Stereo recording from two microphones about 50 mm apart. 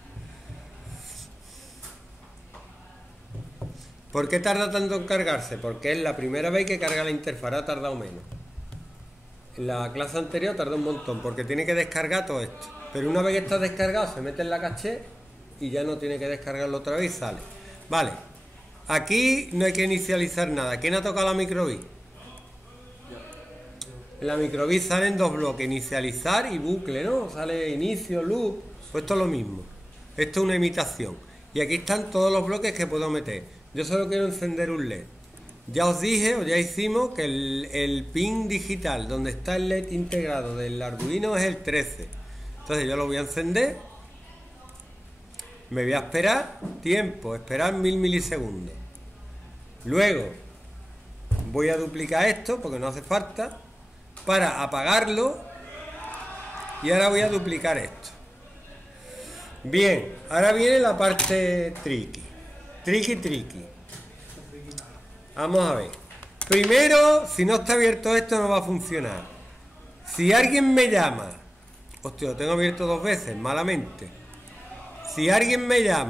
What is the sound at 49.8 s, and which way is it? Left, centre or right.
Speech, centre.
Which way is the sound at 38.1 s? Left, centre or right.
Centre.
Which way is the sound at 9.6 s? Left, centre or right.
Centre.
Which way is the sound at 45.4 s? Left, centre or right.
Centre.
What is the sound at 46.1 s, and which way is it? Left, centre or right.
Speech, centre.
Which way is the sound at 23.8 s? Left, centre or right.
Centre.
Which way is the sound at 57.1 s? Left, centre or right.
Centre.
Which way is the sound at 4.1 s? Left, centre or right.
Centre.